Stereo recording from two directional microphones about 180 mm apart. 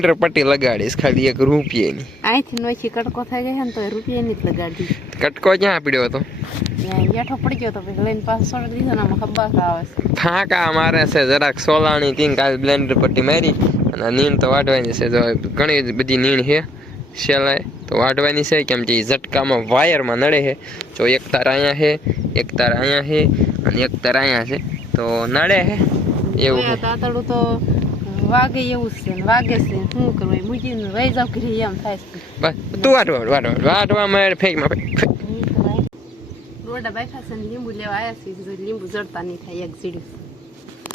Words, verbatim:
પટ્ટી લગાડીશ ખાલી એક રૂપિયાની. અહીંથી નોખી કટકો થઈ ગઈ છે ને તો રૂપિયાની જ લગાડી. કટકો ક્યાં પડ્યો હતો? યાઠો પડી ગયો તો પછી લઈને પાછો છોડી દીધો ને આમાં ખબ્બા આવે છે. ફાંકા મારે છે જરાક સોલાણી કિંગ કાલ બ્લેન્ડર પટ્ટી મારી અને નીણ તો વાટવાની છે. જો ઘણી બધી નીણ છે સેલાય તો વાટવાની છે કેમ કે ઝટકામાં વાયરમાં નડે છે. જો એક તાર અહીંયા છે, એક તાર અહીંયા છે અને એક તાર અહીંયા છે તો નડે છે એવું છે. તાતડું તો વાગે એવું છે વાગે છે શું કરવું એ મૂકીને વહી જાવ ઘરે એમ થાય છે. બસ તું વાટવા વાટવા વાટવા માં ફેંકમાં રોડા બેઠા છે લીંબુ લેવા આવ્યા છે. લીંબુ જડતા નહીં થાય એક જીડું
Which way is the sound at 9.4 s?
20° left (ahead or behind).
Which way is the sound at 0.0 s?
Centre (ahead or behind).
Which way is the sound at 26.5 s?
40° right (ahead or behind).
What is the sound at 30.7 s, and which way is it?
Speech, 20° left (ahead or behind).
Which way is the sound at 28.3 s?
30° left (ahead or behind).